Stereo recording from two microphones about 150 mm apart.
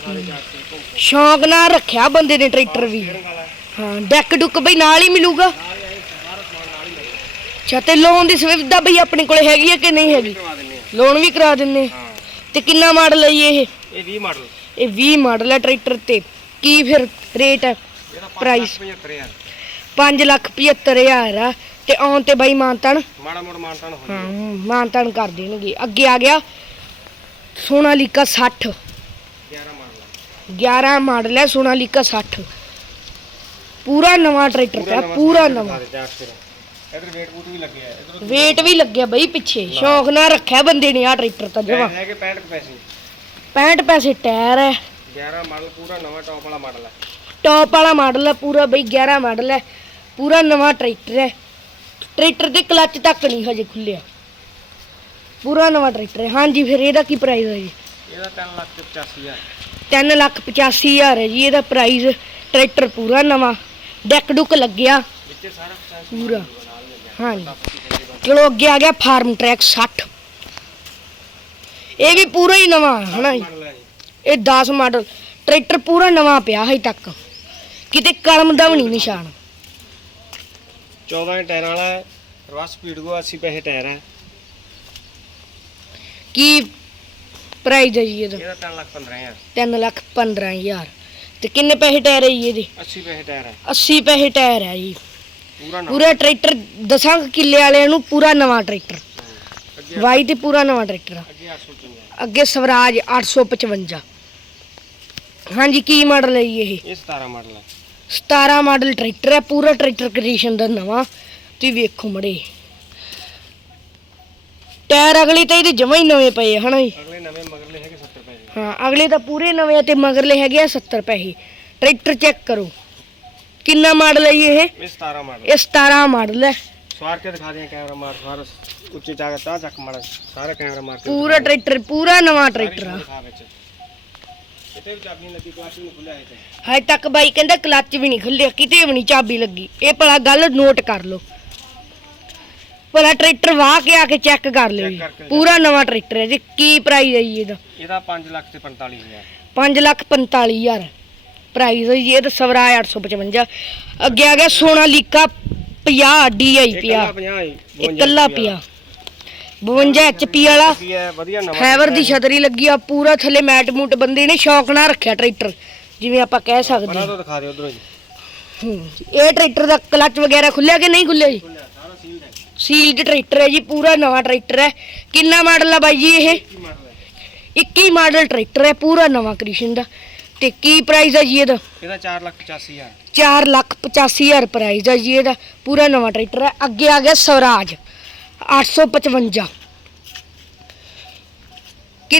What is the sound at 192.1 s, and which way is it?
Speech, 5° right (ahead or behind).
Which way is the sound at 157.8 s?
5° right (ahead or behind).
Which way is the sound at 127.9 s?
45° left (ahead or behind).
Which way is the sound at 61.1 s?
5° right (ahead or behind).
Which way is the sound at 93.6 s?
Centre (ahead or behind).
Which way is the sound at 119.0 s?
15° right (ahead or behind).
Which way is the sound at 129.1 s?
20° left (ahead or behind).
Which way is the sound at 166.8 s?
45° left (ahead or behind).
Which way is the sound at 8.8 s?
10° left (ahead or behind).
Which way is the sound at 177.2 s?
10° right (ahead or behind).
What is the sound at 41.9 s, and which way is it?
Speech, 90° right.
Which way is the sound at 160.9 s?
20° left (ahead or behind).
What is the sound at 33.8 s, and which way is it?
Speech, 20° right (ahead or behind).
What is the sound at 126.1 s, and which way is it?
Speech, 20° right (ahead or behind).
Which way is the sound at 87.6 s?
Centre (ahead or behind).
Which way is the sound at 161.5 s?
Centre (ahead or behind).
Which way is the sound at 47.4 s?
10° right (ahead or behind).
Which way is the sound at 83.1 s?
60° right (ahead or behind).